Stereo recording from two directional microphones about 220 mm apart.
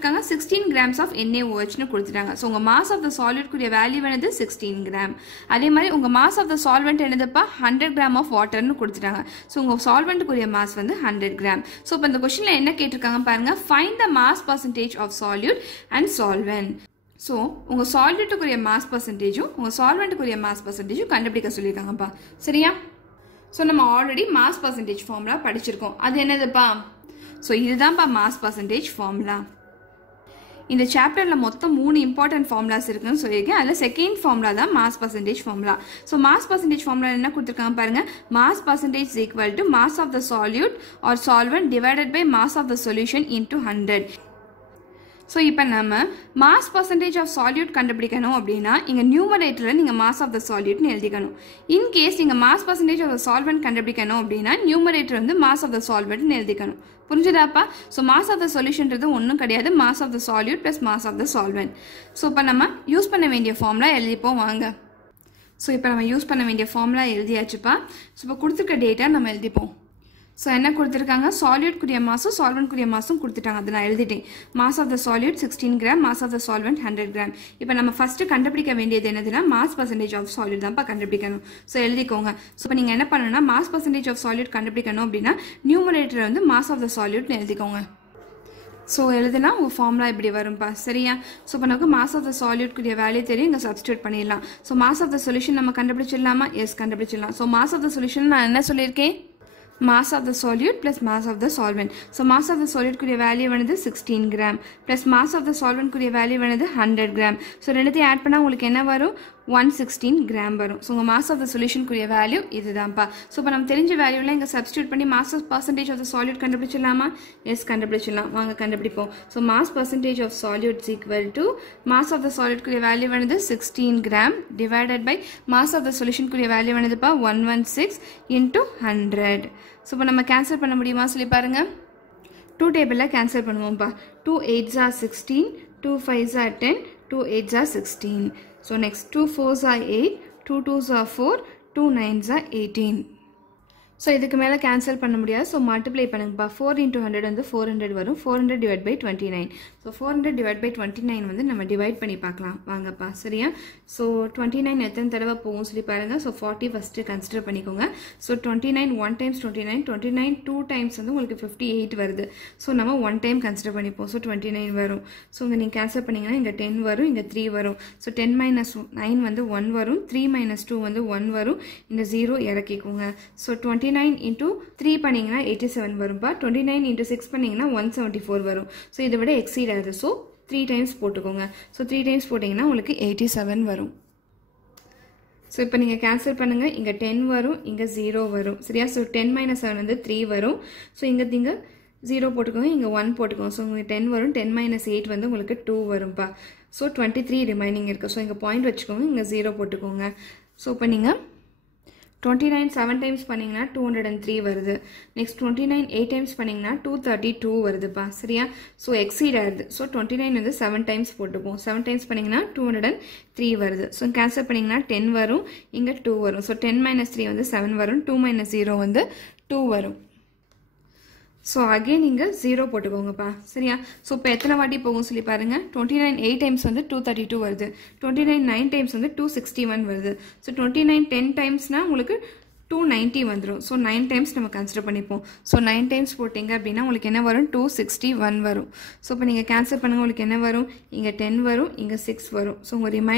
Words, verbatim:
sixteen grams of N A O H னு கொடுத்துட்டாங்க. So உங்க mass of the solid குரிய value என்னது sixteen gram. அதே மாதிரி உங்க mass of the solvent என்னதுப்பா one hundred gram of water னு கொடுத்துட்டாங்க. So உங்க solvent குரிய mass வந்து one hundred gram. So இப்ப இந்த क्वेश्चनல என்ன கேட்டிருக்காங்க பாருங்க, find the mass percentage of solute and solvent. So உங்க solute குரிய mass percentage உங்க solvent குரிய mass percentage கண்டுபிடிக்க சொல்லிருக்காங்கப்பா. சரியா? So நம்ம already mass percentage formula படிச்சிருக்கோம். அது என்னதுப்பா? So இதுதான்ப்பா mass percentage formula. இந்த சாப்டர்ல மொத்தம் மூணு இம்பார்ட்டன்ட் ஃபார்முலாஸ் இருக்குன்னு சொல்லியிருக்கேன். அதில் செகண்ட் ஃபார்முலா தான் mass percentage formula. So mass percentage formula என்ன கொடுத்துருக்காங்க பாருங்க, mass percentage is equal to mass of the salute R solvent divided by mass of the solution into hundred. So இப்போ நம்ம mass percentage of salute கண்டுபிடிக்கணும் அப்படின்னா இங்கே நியூமரேட்டரில் நீங்கள் மாஸ் ஆஃப் த சால்யூட்னு எழுதிக்கணும். இன்கேஸ் நீங்கள் mass percentage of the solvent கண்டுபிடிக்கணும் அப்படின்னா நியூமரேட்டர் வந்து மாஸ் ஆஃப் த சால்வெண்ட்னு எழுதிக்கணும். புரிஞ்சுதாப்பா? ஸோ மாஸ் ஆஃப் த சொல்யூஷன்றது ஒன்றும் கிடையாது, mass of the salute plus mass of the solvent. So இப்போ நம்ம யூஸ் பண்ண வேண்டிய ஃபார்முலா எழுதிப்போம் வாங்க. ஸோ இப்போ நம்ம யூஸ் பண்ண வேண்டிய ஃபார்முலா எழுதியாச்சுப்பா. ஸோ இப்போ கொடுத்துருக்க டேட்டா நம்ம எழுதிப்போம். ஸோ என்ன கொடுத்துருக்காங்க, சால்யூட் குரிய மாசும் சால்வெண்ட் குரிய மாசும் கொடுத்துட்டாங்க. அதை நான் எழுதிட்டேன். Mass of the salute sixteen gram, mass of the solvent hundred gram. இப்போ நம்ம ஃபர்ஸ்ட் கண்டுபிடிக்க வேண்டியது என்னதுன்னா மாஸ் பர்சன்டேஜ் ஆஃப் சால்யூட் தான்ப்பா கண்டுபிடிக்கணும். ஸோ எழுதிக்கோங்க. ஸோ இப்போ நீங்கள் என்ன பண்ணணும்னா மாஸ் பர்சன்டேஜ் ஆஃப் சால்யூட் கண்டுபிடிக்கணும் அப்படின்னா நியூமரேட்டர் வந்து மாஸ் ஆஃப் த சால்யூட்னு எழுதிக்கோங்க. ஸோ எழுதுனா உங்கள் ஃபார்முலா இப்படி வரும்பா. சரியா? ஸோ இப்போ நமக்கு mass of the salute குரிய value தெரியும், இங்கே சப்ஸ்டியூட் பண்ணிடலாம். So mass of the solution நம்ம கண்டுபிடிச்சிடலாமா? எஸ், கண்டுபிடிச்சிடலாம். So mass of the solution நான் என்ன சொல்லியிருக்கேன், mass of the solute plus mass of the solvent. So mass of the solute kudiya value vanadhu sixteen gram plus mass of the solvent kudiya value vanadhu one hundred gram. So rendathu add panna ungalku enna varum one hundred sixteen gram varum. So unga mass of the solution kudiya value idudhaanpa. So ipo nam therinja value la inga substitute panni mass of percentage of the solute kandupidichilama? Yes, kandupidichalam. vaanga kandupidipom. So mass percentage of solute is equal to mass of the solute kudiya value vanadhu sixteen gram divided by mass of the solution kudiya value vanadhu pa one hundred sixteen into one hundred. So இப்போ நம்ம cancel பண்ண முடியுமா சொல்லி பாருங்க. Two டேபிளில் cancel பண்ணுவோம்ப்பா. Two eights are sixteen, two fives are ten, two eights are sixteen. So next two fours are eight, two twos are four, two nines R eighteen. So இதுக்கு மேலே cancel பண்ண முடியாது. So multiply பண்ணுங்கப்பா. Four into hundred வந்து four hundred வரும். Four hundred divide by twenty nine. So four hundred divide by twenty nine வந்து நம்ம divide பண்ணி பார்க்கலாம் வாங்கப்பா. சரியா? ஸோ டுவெண்ட்டி நைன் எத்தனை தடவை போகும் சொல்லி பாருங்க. ஸோ ஃபார்ட்டி ஃபஸ்ட்டு கன்சிடர் பண்ணிக்கோங்க. So twenty nine one times twenty nine, twenty nine two times வந்து உங்களுக்கு ஃபிஃப்டி எயிட் வருது. ஸோ நம்ம ஒன் டைம் கன்சிடர் பண்ணிப்போம். ஸோ டுவெண்ட்டி நைன் வரும். ஸோ இங்கே நீங்கள் கேன்சல் பண்ணிங்கன்னா இங்கே டென் வரும், இங்கே த்ரீ வரும். ஸோ டென் மைனஸ் நைன் வந்து ஒன் வரும், த்ரீ மைனஸ் டூ வந்து ஒன் வரும், இந்த zero இறக்கிக்கோங்க. So twenty nine into three பண்ணிங்கன்னா eighty seven வரும்பா. Twenty nine into six பண்ணிங்கன்னா ஒன் செவன்ட்டி ஃபோர் வரும். ஸோ இதை விட எக்ஸீட் ஆகுது. ஸோ த்ரீ டைம்ஸ் போட்டுக்கோங்க. ஸோ த்ரீ டைம்ஸ் போட்டிங்கன்னா உங்களுக்கு எயிட்டி செவன் வரும். ஸோ இப்போ நீங்கள் கேன்சல் பண்ணுங்கள். இங்கே டென் வரும், இங்கே ஜீரோ வரும். சரியா? ஸோ டென் மைனஸ் செவன் வந்து த்ரீ வரும். ஸோ இங்கே இங்கே ஜீரோ போட்டுக்கோங்க, இங்கே ஒன் போட்டுக்கோங்க. ஸோ உங்களுக்கு டென் வரும், டென் மைனஸ் எயிட் வந்து உங்களுக்கு two வரும்பா. So twenty three remaining இருக்குது. ஸோ இங்கே பாயிண்ட் வச்சுக்கோங்க, இங்கே ஜீரோ போட்டுக்கோங்க. ஸோ இப்போ நீங்கள் டுவெண்ட்டி நைன் செவன் டைம்ஸ் பண்ணிங்கன்னா டூ ஹண்ட்ரட் அண்ட் த்ரீ வருது. Next twenty nine eight times பண்ணிங்கன்னா டூ தேர்ட்டி டூ வருதுப்பா. சரியா? ஸோ எக்ஸீட் ஆகுது. ஸோ டுவெண்ட்டி நைன் வந்து செவன் டைம்ஸ் போட்டுப்போம். செவன் டைம்ஸ் பண்ணிங்கன்னா டூ ஹண்ட்ரட் அண்ட் த்ரீ வருது. ஸோ கேன்சல் பண்ணிங்கன்னா டென் வரும், இங்கே டூ வரும். ஸோ டென் மைனஸ் த்ரீ வந்து செவன் வரும், டூ மைனஸ் ஜீரோ வந்து டூ வரும். ஸோ அகெயின் இங்கே ஜீரோ போட்டுக்கோங்கப்பா. சரியா? ஸோ இப்போ எத்தனை வாட்டி போகும் சொல்லி பாருங்க. டுவெண்ட்டி நைன் எயிட் டைம்ஸ் வந்து டூ தேர்ட்டி டூ வருது. டுவெண்ட்டி நைன் நைன் டைம்ஸ் வந்து டூ சிக்ஸ்டி ஒன் வருது. ஸோ டுவெண்ட்டி நைன் டென் டைம்ஸ்னா உங்களுக்கு டூ நைன்ட்டி வந்துடும். ஸோ நைன் டைம்ஸ் நம்ம கன்சிடர் பண்ணிப்போம். ஸோ நைன் டைம்ஸ் போட்டிங்க அப்படின்னா உங்களுக்கு என்ன வரும், டூ சிக்ஸ்டி ஒன் வரும். ஸோ இப்போ நீங்கள் கேன்சல் பண்ணுங்கள், உங்களுக்கு என்ன வரும், இங்கே டென் வரும், இங்கே சிக்ஸ் வரும். ஸோ உங்கள் ரிமைண்ட்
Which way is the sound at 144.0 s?
40° left (ahead or behind).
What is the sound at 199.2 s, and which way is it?
A woman's voice, 45° left (ahead or behind).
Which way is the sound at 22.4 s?
40° left (ahead or behind).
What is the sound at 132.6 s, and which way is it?
A woman's voice, 45° left (ahead or behind).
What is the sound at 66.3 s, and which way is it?
A woman's voice, 50° left (ahead or behind).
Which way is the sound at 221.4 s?
45° left (ahead or behind).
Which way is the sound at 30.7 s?
45° left (ahead or behind).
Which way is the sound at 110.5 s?
45° left (ahead or behind).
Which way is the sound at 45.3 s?
45° left (ahead or behind).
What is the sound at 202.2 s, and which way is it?
A woman's voice, 50° left (ahead or behind).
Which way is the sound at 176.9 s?
45° left (ahead or behind).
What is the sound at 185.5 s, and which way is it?
A woman's voice, 45° left (ahead or behind).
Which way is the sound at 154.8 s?
45° left (ahead or behind).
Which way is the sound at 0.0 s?
50° left (ahead or behind).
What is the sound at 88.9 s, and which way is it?
A woman's voice, 45° left (ahead or behind).